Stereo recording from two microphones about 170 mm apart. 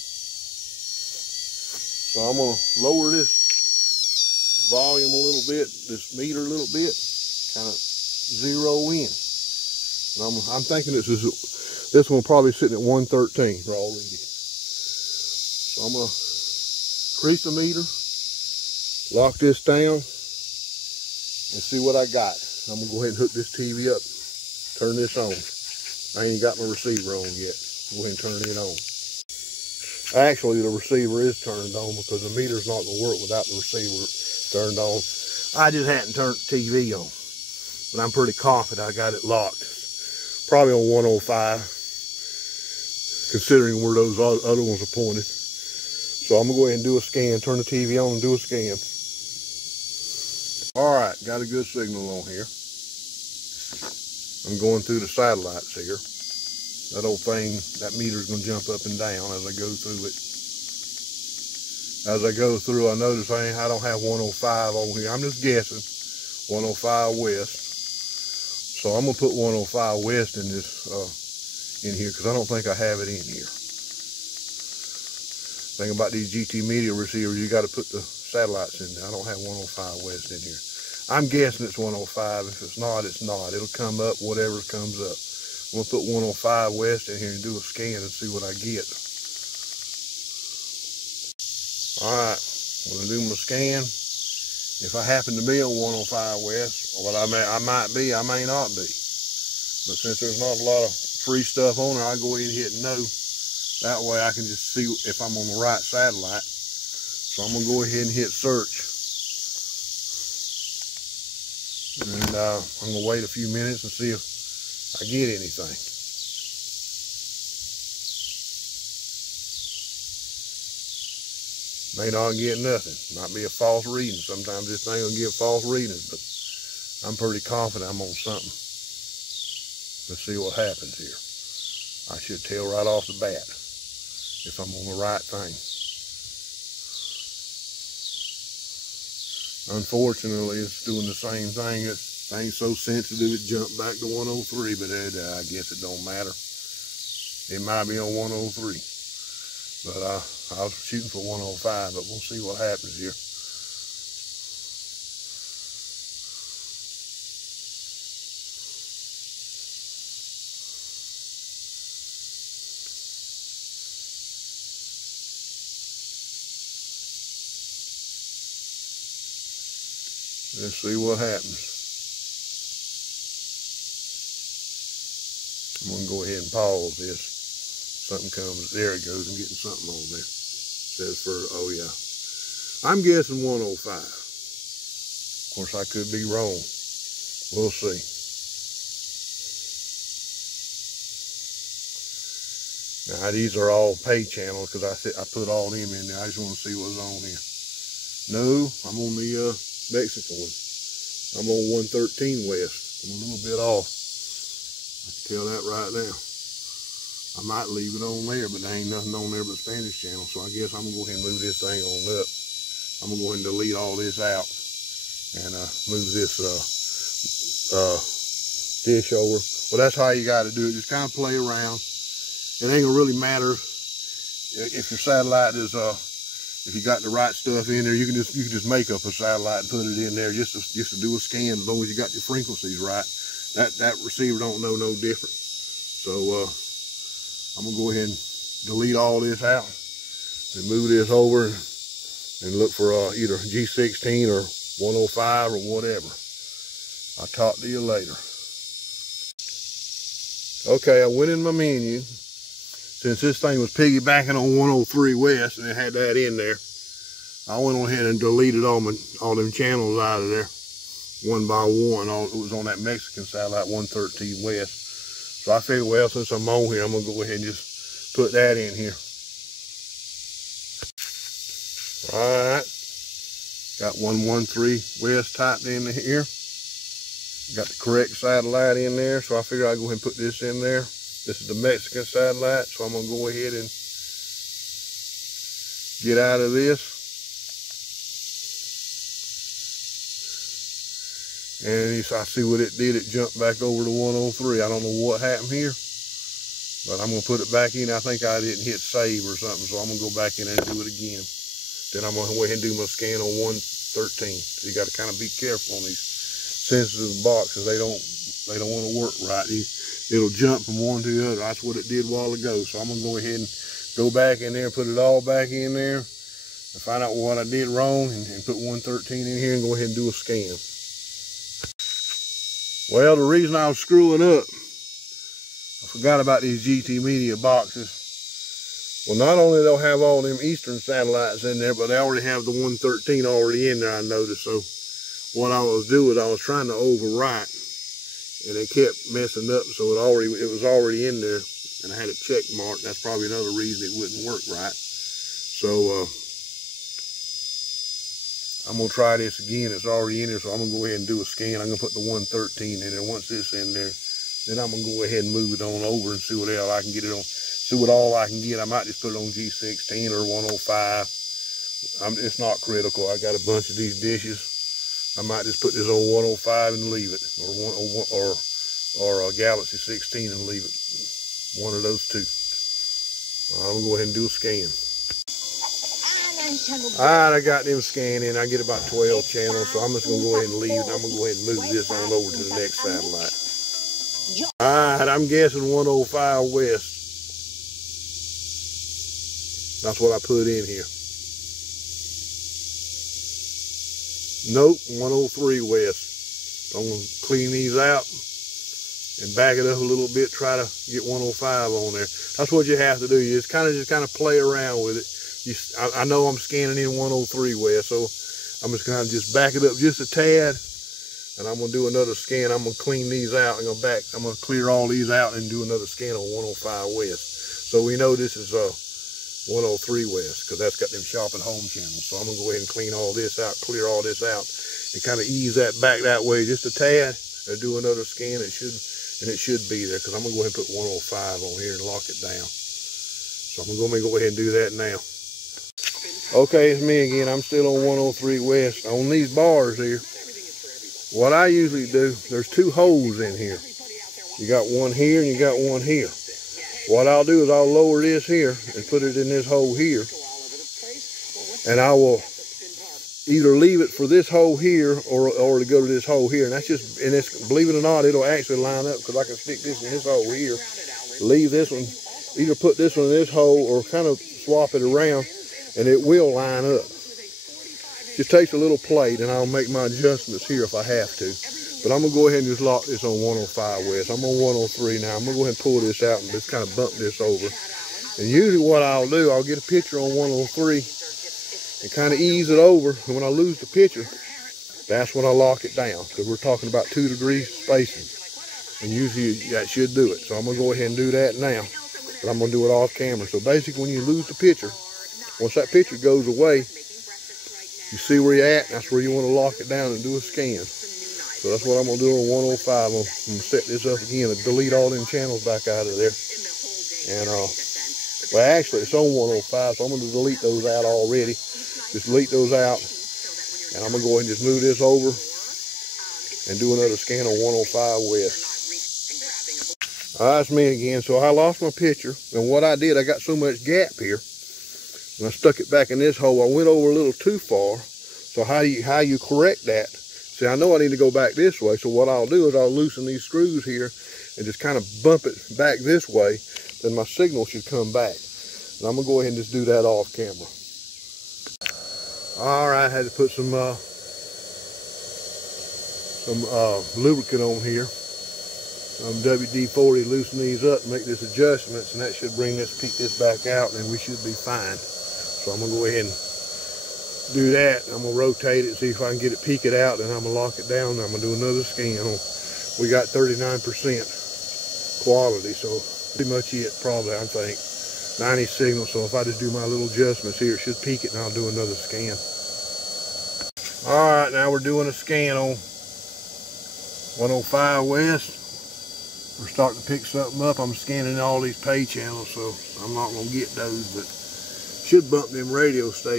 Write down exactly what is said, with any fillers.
So I'm gonna lower this volume a little bit, this meter a little bit, kind of zero in. And I'm, I'm thinking this is this one probably sitting at one thirteen already. So I'm gonna increase the meter, lock this down, and see what I got. I'm gonna go ahead and hook this T V up, turn this on. I ain't got my receiver on yet. Go ahead and turn it on. Actually, the receiver is turned on because the meter's not gonna work without the receiver turned on. I just hadn't turned the T V on, but I'm pretty confident I got it locked. Probably on one oh five, considering where those other ones are pointed. So I'm gonna go ahead and do a scan, turn the T V on and do a scan. All right, got a good signal on here. I'm going through the satellites here. That old thing, that meter's gonna jump up and down as I go through it. As I go through, I notice I, ain't, I don't have one oh five on here. I'm just guessing, one oh five west. So I'm gonna put one oh five west in this, uh, in here, because I don't think I have it in here. Thing about these G T Media receivers, you got to put the satellites in there. I don't have one oh five west in here. I'm guessing it's one oh five. If it's not, it's not. It'll come up, whatever comes up. I'm gonna put one oh five west in here and do a scan and see what I get. All right, I'm gonna do my scan. If I happen to be on one oh five west, or what I may, I might be, I may not be. But since there's not a lot of free stuff on there, I go ahead and hit no. That way I can just see if I'm on the right satellite. So I'm gonna go ahead and hit search. And uh, I'm gonna wait a few minutes and see if I get anything. May not get nothing. Might be a false reading. Sometimes this thing will give false readings, but I'm pretty confident I'm on something. Let's see what happens here. I should tell right off the bat if I'm on the right thing. Unfortunately, it's doing the same thing. It thing's so sensitive it jumped back to one oh three, but it, uh, I guess it don't matter. It might be on one oh three. But uh, I was shooting for one oh five, but we'll see what happens here. Let's see what happens. I'm gonna go ahead and pause this. Something comes, there it goes, I'm getting something on there. Says for, oh yeah. I'm guessing one oh five. Of course, I could be wrong. We'll see. Now, these are all pay channels because I I put all them in there. I just want to see what's on here. No, I'm on the uh, Mexican one. I'm on one thirteen west. I'm a little bit off. I can tell that right now. I might leave it on there, but there ain't nothing on there but Spanish channel. So I guess I'm gonna go ahead and move this thing on up. I'm gonna go ahead and delete all this out and uh, move this uh, uh, dish over. Well, that's how you got to do it. Just kind of play around. It ain't gonna really matter if your satellite is uh, if you got the right stuff in there. You can just you can just make up a satellite and put it in there just to, just to do a scan. As long as you got your frequencies right, that that receiver don't know no different. So. Uh, I'm gonna go ahead and delete all this out and move this over and look for uh, either G sixteen or one oh five or whatever. I'll talk to you later. Okay, I went in my menu. Since this thing was piggybacking on one oh three west and it had that in there, I went on ahead and deleted all my all them channels out of there one by one. All, it was on that Mexican satellite one thirteen west. So I figured, well, since I'm on here, I'm gonna go ahead and just put that in here. All right, got one one three west typed in here. Got the correct satellite in there, so I figured I'd go ahead and put this in there. This is the Mexican satellite, so I'm gonna go ahead and get out of this. And I see what it did, it jumped back over to one oh three. I don't know what happened here. But I'm going to put it back in. I think I didn't hit save or something, so I'm going to go back in and do it again. Then I'm going to go ahead and do my scan on one thirteen. So you got to kind of be careful on these sensitive boxes. They don't they don't want to work right. It'll jump from one to the other. That's what it did a while ago. So I'm going to go ahead and go back in there and put it all back in there and find out what I did wrong and, and put one thirteen in here and go ahead and do a scan. Well, the reason I was screwing up, I forgot about these G T Media boxes. Well, not only they'll have all them Eastern satellites in there, but they already have the one thirteen already in there, I noticed. So what I was doing, I was trying to overwrite, and it kept messing up. So it already it was already in there, and I had it check marked. That's probably another reason it wouldn't work right. So uh, I'm gonna try this again. It's already in there, so I'm gonna go ahead and do a scan. I'm gonna put the one thirteen in there. Once it's in there, then I'm gonna go ahead and move it on over and see what else I can get it on. See what all I can get. I might just put it on G sixteen or one oh five. I'm, it's not critical. I got a bunch of these dishes. I might just put this on one oh five and leave it, or one or or a Galaxy sixteen and leave it. One of those two. I'm gonna go ahead and do a scan. Alright, I got them scanned in. I get about twelve channels, so I'm just gonna go ahead and leave it. I'm gonna go ahead and move this on over to the next satellite. Alright, I'm guessing one oh five west. That's what I put in here. Nope, one oh three west. So I'm going to clean these out and back it up a little bit, try to get one oh five on there. That's what you have to do. You just kind of just kind of play around with it. You, I, I know I'm scanning in one oh three west, so I'm just kind of just back it up just a tad, and I'm going to do another scan. I'm going to clean these out. I'm going to back. I'm going to clear all these out and do another scan on one oh five west. So we know this is uh. one oh three west, because that's got them shopping home channels. So I'm gonna go ahead and clean all this out, clear all this out, and kind of ease that back that way just a tad, and do another scan. It should, and it should be there, because I'm gonna go ahead and put one oh five on here and lock it down. So I'm gonna go ahead and do that now. Okay, it's me again. I'm still on one oh three west on these bars here. What I usually do, there's two holes in here. You got one here and you got one here. What I'll do is I'll lower this here and put it in this hole here. And I will either leave it for this hole here or, or to go to this hole here. And that's just, and it's, believe it or not, it'll actually line up, because I can stick this in this hole here. Leave this one, either put this one in this hole or kind of swap it around, and it will line up. Just takes a little plate, and I'll make my adjustments here if I have to. But I'm going to go ahead and just lock this on one oh five west. I'm on one oh three now. I'm going to go ahead and pull this out and just kind of bump this over. And usually what I'll do, I'll get a picture on one oh three and kind of ease it over. And when I lose the picture, that's when I lock it down, because we're talking about two degrees spacing. And usually that should do it. So I'm going to go ahead and do that now. But I'm going to do it off camera. So basically when you lose the picture, once that picture goes away, you see where you're at. That's where you want to lock it down and do a scan. So that's what I'm going to do on one oh five. I'm going to set this up again and delete all them channels back out of there. And, uh, well, actually, it's on one oh five, so I'm going to delete those out already. Just delete those out. And I'm going to go ahead and just move this over and do another scan on one oh five west. All right, it's me again. So I lost my picture. And what I did, I got so much gap here. When I stuck it back in this hole, I went over a little too far. So how you, how you correct that? See, I know I need to go back this way, so what I'll do is I'll loosen these screws here and just kind of bump it back this way, then my signal should come back. And I'm going to go ahead and just do that off camera. All right, I had to put some uh, some uh, lubricant on here. Um, W D forty, loosen these up, make this adjustments, and that should bring this, peak this back out, and we should be fine. So I'm going to go ahead and do that. I'm gonna rotate it, see if I can get it, peek it out, and I'm gonna lock it down. I'm gonna do another scan on. We got thirty-nine percent quality, so pretty much it, probably, I think. ninety signals, so if I just do my little adjustments here, it should peak it, and I'll do another scan. All right, now we're doing a scan on one oh five west. We're starting to pick something up. I'm scanning all these pay channels, so I'm not gonna get those, but should bump them radio stations.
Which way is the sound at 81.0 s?
10° right (ahead or behind).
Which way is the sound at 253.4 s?
Centre (ahead or behind).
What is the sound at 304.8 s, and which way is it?
Speech, 15° right (ahead or behind).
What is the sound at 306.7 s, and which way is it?
Speech, 15° right (ahead or behind).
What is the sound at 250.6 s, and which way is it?
Speech, 10° right (ahead or behind).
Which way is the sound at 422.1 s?
10° right (ahead or behind).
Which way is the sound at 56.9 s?
15° right (ahead or behind).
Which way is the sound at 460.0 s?
10° right (ahead or behind).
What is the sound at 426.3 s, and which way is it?
Speech, 15° right (ahead or behind).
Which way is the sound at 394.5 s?
10° right (ahead or behind).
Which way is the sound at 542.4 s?
5° right (ahead or behind).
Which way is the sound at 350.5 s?
Centre (ahead or behind).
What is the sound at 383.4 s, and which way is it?
Music, 35° right (ahead or behind).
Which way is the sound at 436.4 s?
Centre (ahead or behind).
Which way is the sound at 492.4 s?
10° right (ahead or behind).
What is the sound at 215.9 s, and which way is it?
Speech, 10° right (ahead or behind).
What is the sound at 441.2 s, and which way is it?
Speech, centre (ahead or behind).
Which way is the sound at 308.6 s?
Centre (ahead or behind).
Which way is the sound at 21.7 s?
30° right (ahead or behind).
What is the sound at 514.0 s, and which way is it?
Speech, 5° right (ahead or behind).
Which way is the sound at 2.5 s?
15° right (ahead or behind).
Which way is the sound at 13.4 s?
45° right (ahead or behind).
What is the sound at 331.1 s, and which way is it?
Speech, 15° right (ahead or behind).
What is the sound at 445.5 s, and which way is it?
Speech, 5° right (ahead or behind).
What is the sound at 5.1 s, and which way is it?
Speech, 20° left (ahead or behind).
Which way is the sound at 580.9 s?
5° right (ahead or behind).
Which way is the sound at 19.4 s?
35° right (ahead or behind).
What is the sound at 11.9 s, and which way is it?
Speech, 30° right (ahead or behind).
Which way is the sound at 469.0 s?
5° right (ahead or behind).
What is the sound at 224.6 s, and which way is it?
Speech, 20° right (ahead or behind).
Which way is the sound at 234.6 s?
15° right (ahead or behind).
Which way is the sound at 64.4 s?
10° right (ahead or behind).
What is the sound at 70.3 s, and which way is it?
Speech, 10° right (ahead or behind).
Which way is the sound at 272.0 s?
10° right (ahead or behind).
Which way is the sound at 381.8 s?
25° right (ahead or behind).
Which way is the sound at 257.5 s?
15° right (ahead or behind).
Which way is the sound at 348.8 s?
5° right (ahead or behind).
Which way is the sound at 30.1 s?
10° right (ahead or behind).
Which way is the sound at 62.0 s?
10° right (ahead or behind).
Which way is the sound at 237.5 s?
10° right (ahead or behind).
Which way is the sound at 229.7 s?
35° right (ahead or behind).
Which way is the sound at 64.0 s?
Centre (ahead or behind).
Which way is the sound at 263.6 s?
15° right (ahead or behind).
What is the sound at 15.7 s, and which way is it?
Speech, 30° right (ahead or behind).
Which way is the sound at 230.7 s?
15° right (ahead or behind).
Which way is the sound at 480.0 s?
Centre (ahead or behind).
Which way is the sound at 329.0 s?
5° right (ahead or behind).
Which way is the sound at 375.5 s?
35° right (ahead or behind).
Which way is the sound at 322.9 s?
10° right (ahead or behind).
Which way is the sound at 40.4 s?
5° left (ahead or behind).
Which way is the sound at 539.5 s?
10° right (ahead or behind).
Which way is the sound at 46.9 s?
15° right (ahead or behind).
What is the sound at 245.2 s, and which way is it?
Speech, 15° right (ahead or behind).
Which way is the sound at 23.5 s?
30° right (ahead or behind).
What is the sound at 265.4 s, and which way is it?
Speech, 15° right (ahead or behind).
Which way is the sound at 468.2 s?
5° right (ahead or behind).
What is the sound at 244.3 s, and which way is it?
Speech, 30° right (ahead or behind).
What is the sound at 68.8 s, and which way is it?
Speech, 5° right (ahead or behind).